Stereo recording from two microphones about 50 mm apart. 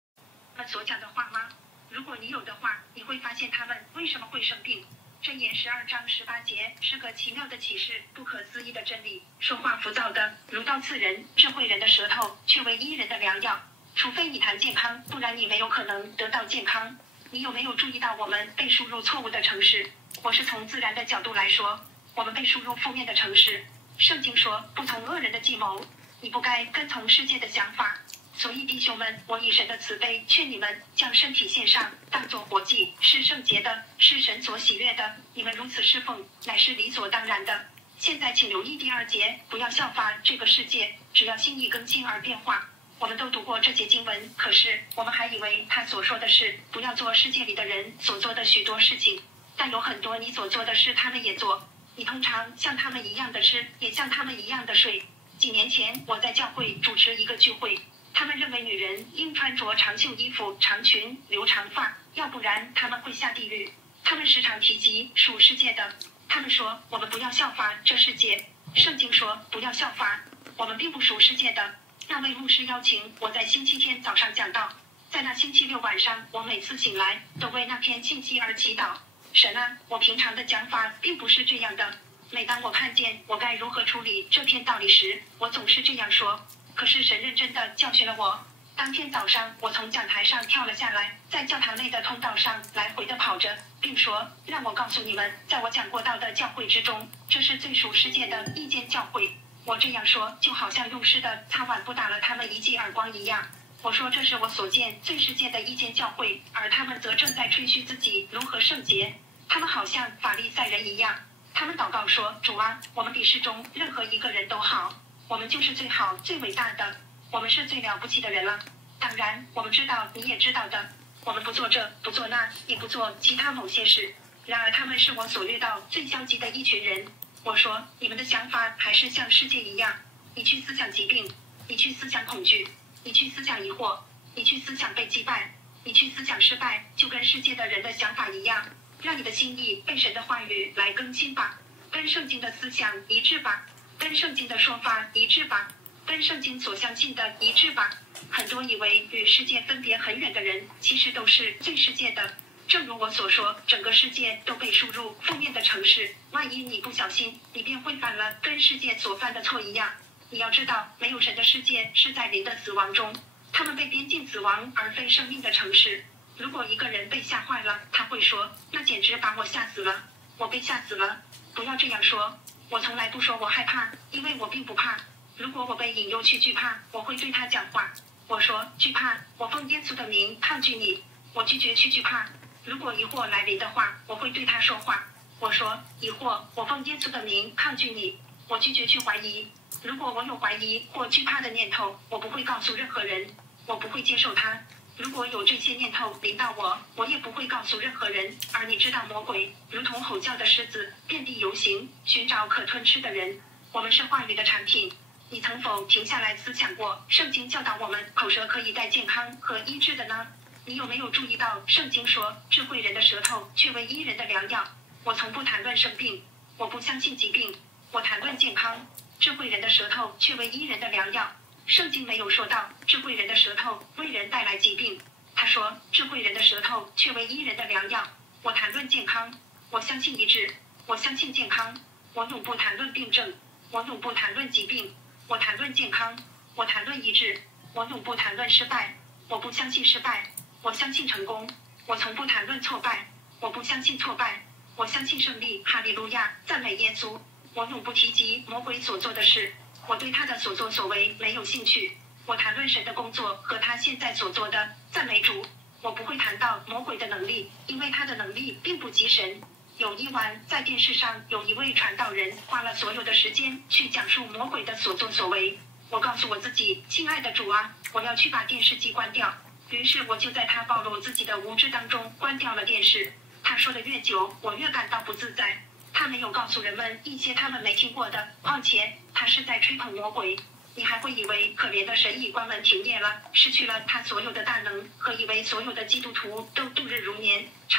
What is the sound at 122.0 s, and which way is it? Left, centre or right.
A woman's voice, right.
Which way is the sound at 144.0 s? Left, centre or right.
Centre.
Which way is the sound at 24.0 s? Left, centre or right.
Right.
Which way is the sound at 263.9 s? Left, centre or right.
Centre.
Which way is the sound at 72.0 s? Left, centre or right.
Centre.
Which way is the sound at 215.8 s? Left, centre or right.
Centre.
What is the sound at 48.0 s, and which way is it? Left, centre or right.
A woman's voice, right.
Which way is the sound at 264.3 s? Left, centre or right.
Centre.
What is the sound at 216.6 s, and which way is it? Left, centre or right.
A woman's voice, centre.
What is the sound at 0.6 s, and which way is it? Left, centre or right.
A woman's voice, centre.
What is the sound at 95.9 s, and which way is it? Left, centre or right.
A woman's voice, centre.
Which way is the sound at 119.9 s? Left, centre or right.
Centre.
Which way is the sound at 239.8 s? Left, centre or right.
Centre.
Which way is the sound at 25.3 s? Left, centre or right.
Right.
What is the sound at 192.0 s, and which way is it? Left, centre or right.
A woman's voice, centre.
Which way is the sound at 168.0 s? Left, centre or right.
Centre.